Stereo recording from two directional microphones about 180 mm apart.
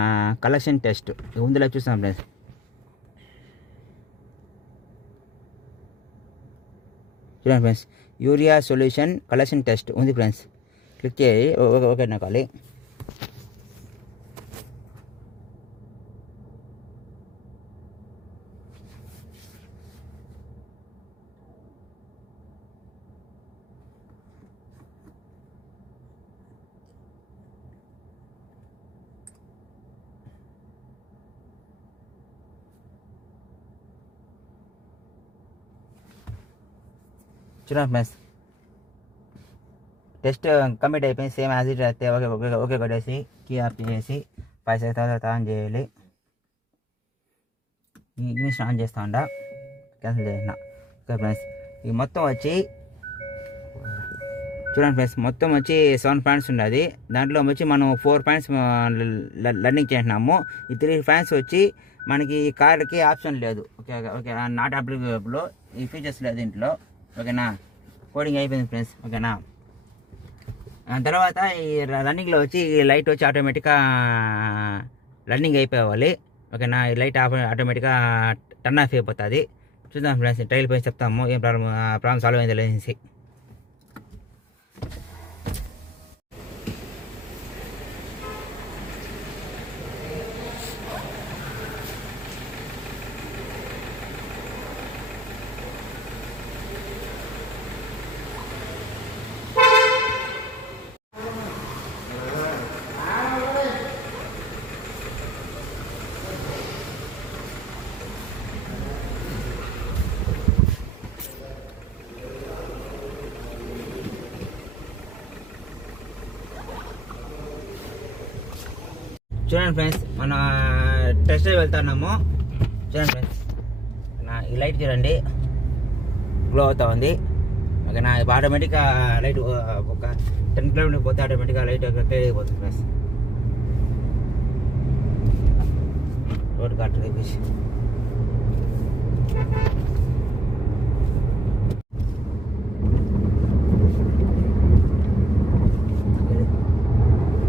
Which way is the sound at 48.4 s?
15° left (ahead or behind).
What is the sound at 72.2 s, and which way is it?
Speech, 35° left (ahead or behind).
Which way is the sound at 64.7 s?
10° left (ahead or behind).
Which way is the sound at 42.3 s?
10° left (ahead or behind).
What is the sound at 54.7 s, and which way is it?
Speech, 50° left (ahead or behind).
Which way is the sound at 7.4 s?
65° left (ahead or behind).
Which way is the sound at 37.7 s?
15° left (ahead or behind).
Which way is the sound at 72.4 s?
60° left (ahead or behind).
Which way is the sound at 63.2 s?
30° left (ahead or behind).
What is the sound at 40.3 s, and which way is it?
Speech, 15° left (ahead or behind).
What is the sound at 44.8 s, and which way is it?
Speech, 15° left (ahead or behind).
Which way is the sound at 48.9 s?
5° right (ahead or behind).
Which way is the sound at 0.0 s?
85° left.